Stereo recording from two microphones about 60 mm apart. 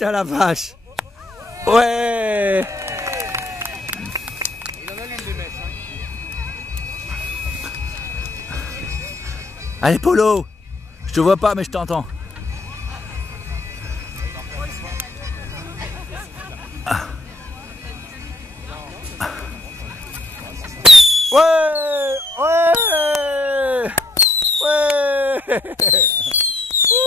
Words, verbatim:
Putain la vache. Ouais. Il en a l'une des messes. Allez Polo, je te vois pas mais je t'entends. Ouais, ouais, ouais.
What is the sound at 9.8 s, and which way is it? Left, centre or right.
Speech, centre.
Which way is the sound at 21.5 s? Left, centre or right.
Right.